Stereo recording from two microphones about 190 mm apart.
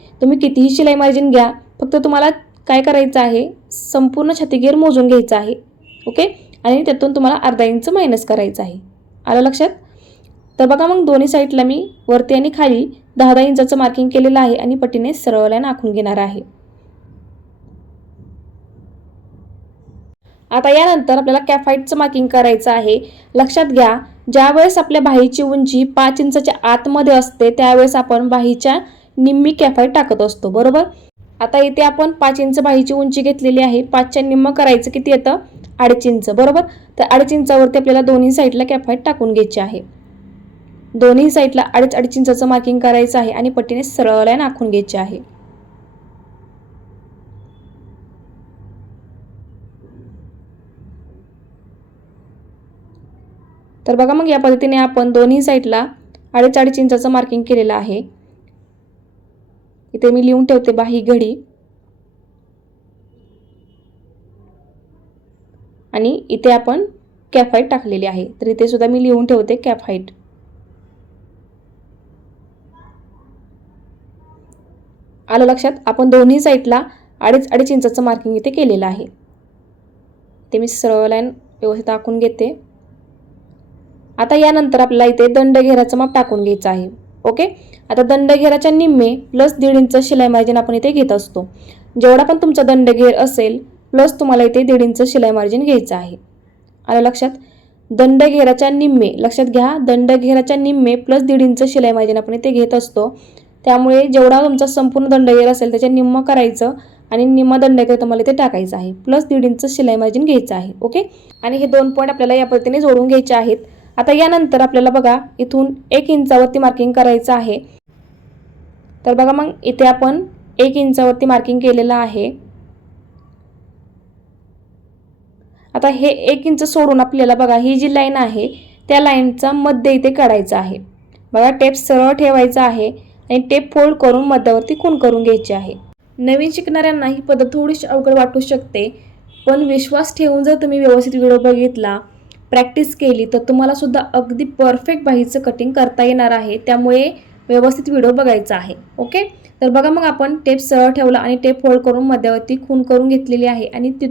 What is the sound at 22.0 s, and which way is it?
A woman's voice, 35° right (ahead or behind).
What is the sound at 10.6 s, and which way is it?
A woman's voice, 30° right (ahead or behind).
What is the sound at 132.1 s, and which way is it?
A woman's voice, 40° right (ahead or behind).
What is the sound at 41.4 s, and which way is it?
A woman's voice, 35° right (ahead or behind).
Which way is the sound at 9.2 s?
35° right (ahead or behind).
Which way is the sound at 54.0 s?
30° right (ahead or behind).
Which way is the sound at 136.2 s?
50° right (ahead or behind).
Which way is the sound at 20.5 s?
35° right (ahead or behind).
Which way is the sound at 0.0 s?
30° right (ahead or behind).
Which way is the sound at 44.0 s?
35° right (ahead or behind).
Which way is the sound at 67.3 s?
35° right (ahead or behind).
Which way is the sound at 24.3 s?
25° right (ahead or behind).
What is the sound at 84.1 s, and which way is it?
A woman's voice, 30° right (ahead or behind).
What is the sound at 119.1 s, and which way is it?
A woman's voice, 30° right (ahead or behind).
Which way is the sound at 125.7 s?
35° right (ahead or behind).